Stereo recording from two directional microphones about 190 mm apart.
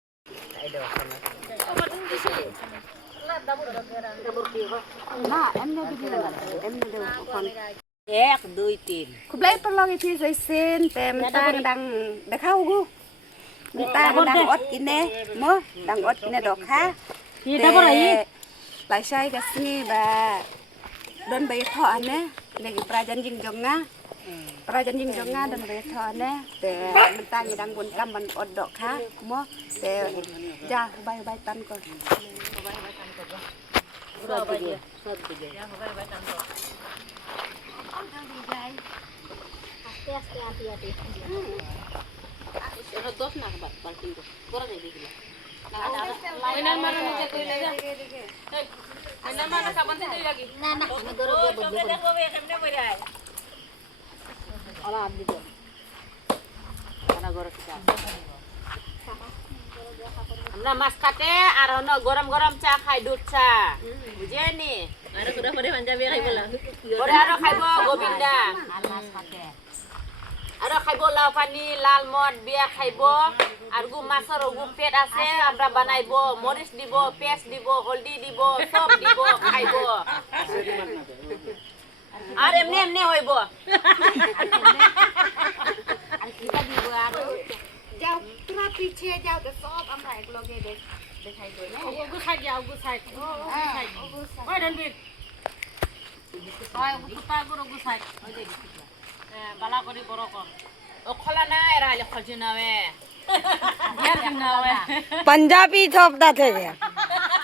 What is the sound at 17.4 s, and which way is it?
Speech, 35° left (ahead or behind).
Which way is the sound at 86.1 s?
65° left (ahead or behind).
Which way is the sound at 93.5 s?
25° left (ahead or behind).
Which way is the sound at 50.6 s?
25° left (ahead or behind).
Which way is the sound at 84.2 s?
70° left (ahead or behind).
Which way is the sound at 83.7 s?
65° left (ahead or behind).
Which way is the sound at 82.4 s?
5° right (ahead or behind).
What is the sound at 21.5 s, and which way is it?
Speech, centre (ahead or behind).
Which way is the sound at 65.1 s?
75° left (ahead or behind).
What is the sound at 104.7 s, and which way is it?
A woman's voice, 10° left (ahead or behind).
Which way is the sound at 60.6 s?
20° right (ahead or behind).